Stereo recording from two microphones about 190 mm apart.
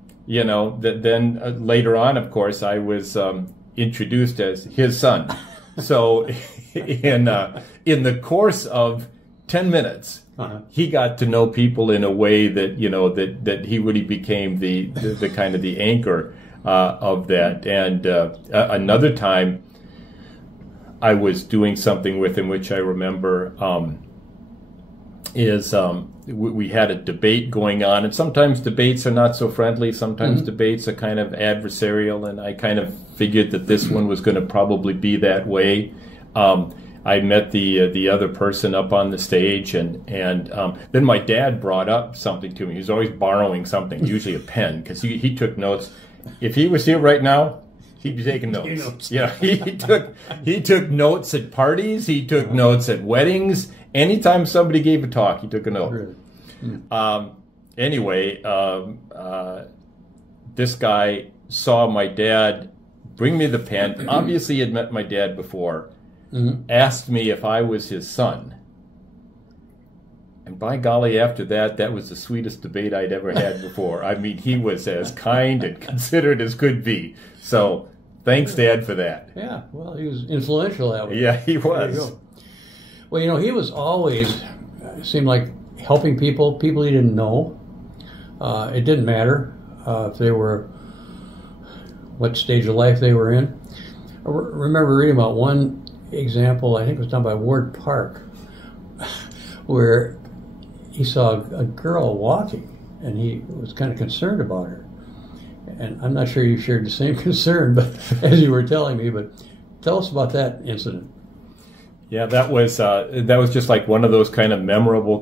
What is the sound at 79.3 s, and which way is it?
Speech, 20° right (ahead or behind).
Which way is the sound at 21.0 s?
10° left (ahead or behind).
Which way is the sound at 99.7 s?
20° right (ahead or behind).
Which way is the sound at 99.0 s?
20° right (ahead or behind).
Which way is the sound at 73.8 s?
5° left (ahead or behind).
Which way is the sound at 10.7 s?
10° left (ahead or behind).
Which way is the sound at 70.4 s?
10° left (ahead or behind).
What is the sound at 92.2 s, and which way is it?
Speech, 20° right (ahead or behind).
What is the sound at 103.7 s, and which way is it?
Speech, 20° right (ahead or behind).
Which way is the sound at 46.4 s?
5° left (ahead or behind).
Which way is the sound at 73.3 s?
20° right (ahead or behind).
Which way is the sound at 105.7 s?
20° right (ahead or behind).